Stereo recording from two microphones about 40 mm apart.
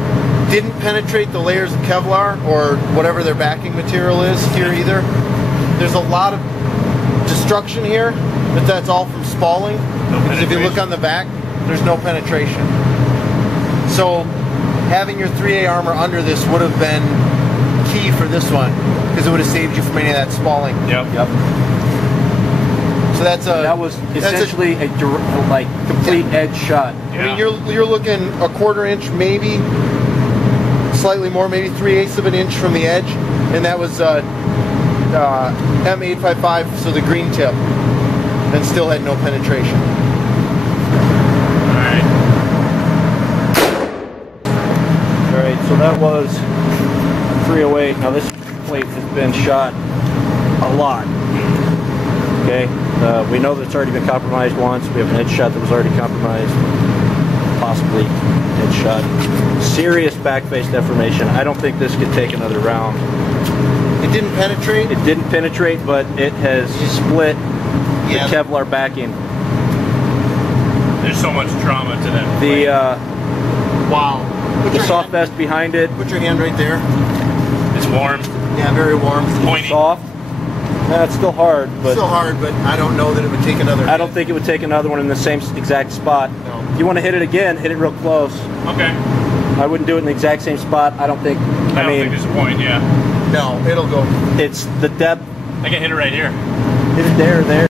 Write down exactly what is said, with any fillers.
Didn't penetrate the layers of Kevlar or whatever their backing material is here either. There's a lot of destruction here, but that's all from spalling. No because if you look on the back, there's no penetration. So having your three A armor under this would have been key for this one because it would have saved you from any of that spalling. Yep. Yep. So that's a that was essentially a, a like complete yeah. edge shot. Yeah. I mean, you're you're looking a quarter inch, maybe slightly more, maybe three eighths of an inch from the edge, and that was uh, uh, M eight fifty-five, so the green tip, and still had no penetration. All right. All right. So that was three oh eight. Now this plate has been shot a lot. Okay, uh, we know that it's already been compromised once. We have an edge shot that was already compromised, possibly edge shot. Serious back face deformation. I don't think this could take another round. It didn't penetrate? It didn't penetrate, but it has split yeah. the Kevlar backing. There's so much trauma to that plate. The, uh, wow. Put the soft hand, vest behind it. Put your hand right there. It's warm. Yeah, very warm. Pointy. Soft. Yeah, it's still hard, but still hard, but I don't know that it would take another. I hit. don't think it would take another one in the same exact spot. No. If you want to hit it again, hit it real close. Okay. I wouldn't do it in the exact same spot. I don't think. I, I don't mean, think there's a point. Yeah. No, it'll go. It's the depth. I can hit it right here. Hit it there, there.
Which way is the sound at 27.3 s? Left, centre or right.
Right.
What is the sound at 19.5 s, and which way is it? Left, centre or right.
Vehicle, centre.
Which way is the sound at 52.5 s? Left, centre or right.
Centre.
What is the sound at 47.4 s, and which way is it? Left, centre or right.
Speech, centre.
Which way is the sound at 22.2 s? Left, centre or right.
Centre.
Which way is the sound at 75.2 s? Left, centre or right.
Centre.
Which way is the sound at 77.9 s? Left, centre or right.
Centre.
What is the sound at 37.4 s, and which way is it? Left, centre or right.
Vehicle, centre.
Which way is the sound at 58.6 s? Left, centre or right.
Centre.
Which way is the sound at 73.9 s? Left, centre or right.
Centre.